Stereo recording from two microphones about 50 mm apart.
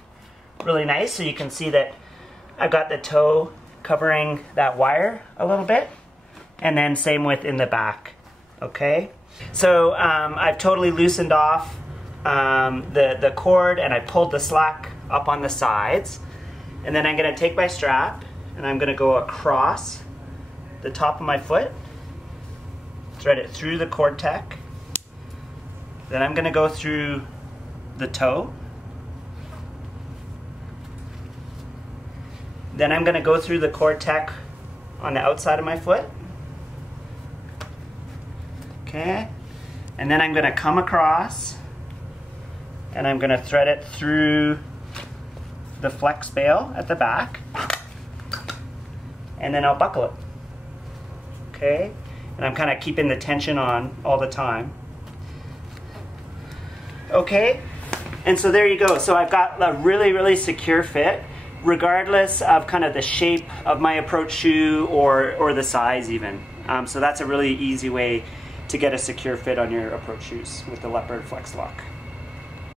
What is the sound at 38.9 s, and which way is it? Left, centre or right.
Speech, centre.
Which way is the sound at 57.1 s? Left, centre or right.
Centre.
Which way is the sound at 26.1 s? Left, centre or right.
Centre.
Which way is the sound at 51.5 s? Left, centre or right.
Centre.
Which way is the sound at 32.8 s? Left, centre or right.
Centre.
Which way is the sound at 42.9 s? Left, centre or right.
Centre.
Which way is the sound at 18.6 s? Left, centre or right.
Centre.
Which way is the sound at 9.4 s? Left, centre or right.
Centre.